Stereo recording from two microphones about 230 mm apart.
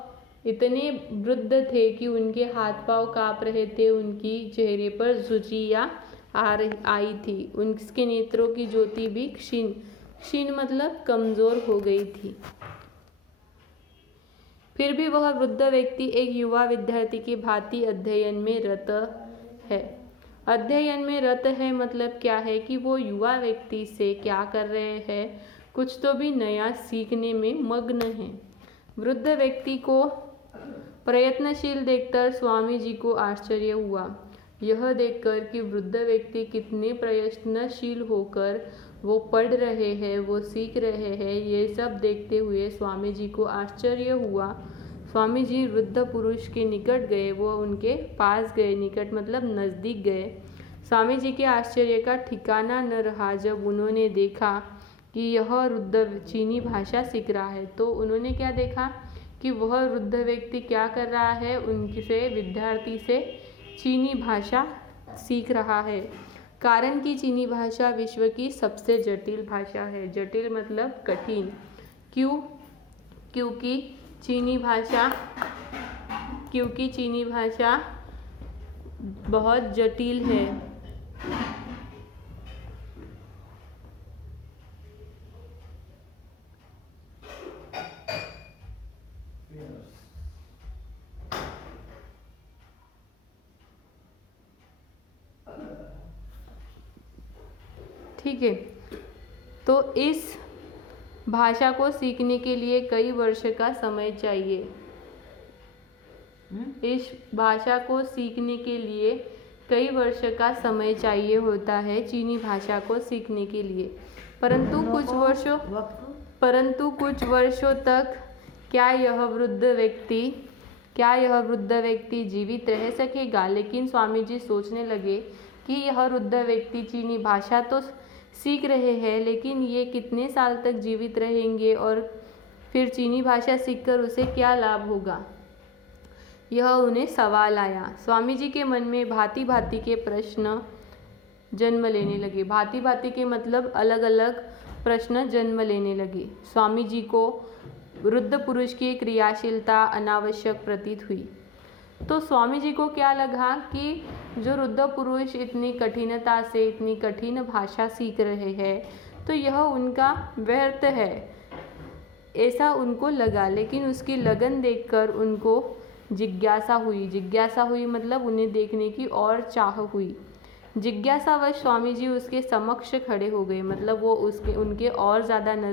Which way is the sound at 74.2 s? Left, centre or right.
Left.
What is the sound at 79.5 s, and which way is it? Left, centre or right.
A woman's voice, left.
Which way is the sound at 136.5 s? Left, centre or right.
Left.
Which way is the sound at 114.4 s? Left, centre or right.
Centre.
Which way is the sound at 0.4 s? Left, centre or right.
Centre.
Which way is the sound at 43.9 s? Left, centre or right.
Centre.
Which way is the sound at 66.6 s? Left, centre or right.
Left.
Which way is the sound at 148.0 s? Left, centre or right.
Centre.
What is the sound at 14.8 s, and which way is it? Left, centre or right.
A woman's voice, centre.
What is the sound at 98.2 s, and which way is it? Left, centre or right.
A woman's voice, centre.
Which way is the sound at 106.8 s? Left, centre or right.
Left.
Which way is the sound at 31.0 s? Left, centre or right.
Centre.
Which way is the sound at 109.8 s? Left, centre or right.
Left.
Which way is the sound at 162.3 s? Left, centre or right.
Centre.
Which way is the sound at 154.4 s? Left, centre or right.
Centre.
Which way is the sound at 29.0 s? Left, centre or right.
Centre.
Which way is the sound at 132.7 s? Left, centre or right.
Centre.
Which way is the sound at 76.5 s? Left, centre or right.
Left.